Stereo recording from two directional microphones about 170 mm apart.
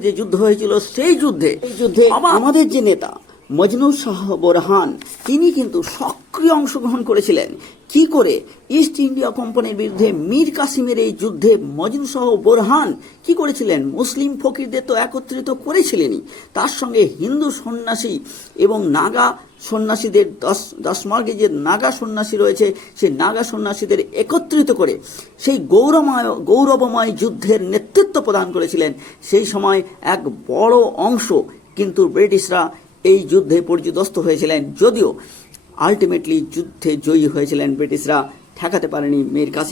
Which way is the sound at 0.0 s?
10° left (ahead or behind).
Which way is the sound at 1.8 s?
25° left (ahead or behind).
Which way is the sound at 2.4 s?
25° left (ahead or behind).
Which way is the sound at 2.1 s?
15° left (ahead or behind).